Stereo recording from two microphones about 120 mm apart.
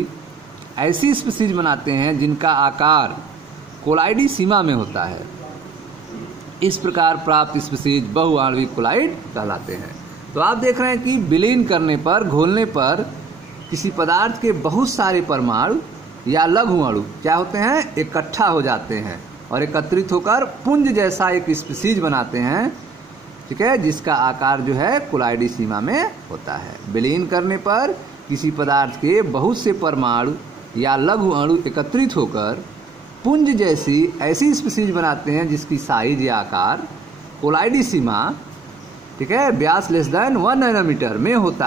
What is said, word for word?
ऐसी स्पीसीज बनाते हैं जिनका आकार कोलाइडी सीमा में होता है। इस प्रकार प्राप्त स्पीसीज बहुआण्विक कोलाइड कहलाते हैं। तो आप देख रहे हैं कि विलीन करने पर, घोलने पर किसी पदार्थ के बहुत सारे परमाणु या लघु अणु क्या होते हैं, इकट्ठा हो जाते हैं और एकत्रित होकर पुंज जैसा एक स्पीसीज बनाते हैं, ठीक है, जिसका आकार जो है कोलाइडी सीमा में होता है। विलीन करने पर किसी पदार्थ के बहुत से परमाणु या लघु अणु एकत्रित होकर पुंज जैसी ऐसी स्पीसीज बनाते हैं जिसकी साइज या आकार कोलाइडी सीमा, ठीक है, व्यास लेस देन वन नैनोमीटर में होता है।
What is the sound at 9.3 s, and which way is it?
Speech, 25° right (ahead or behind).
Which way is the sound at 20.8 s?
25° right (ahead or behind).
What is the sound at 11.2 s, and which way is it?
Speech, 45° right (ahead or behind).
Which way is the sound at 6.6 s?
45° right (ahead or behind).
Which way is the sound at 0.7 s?
45° right (ahead or behind).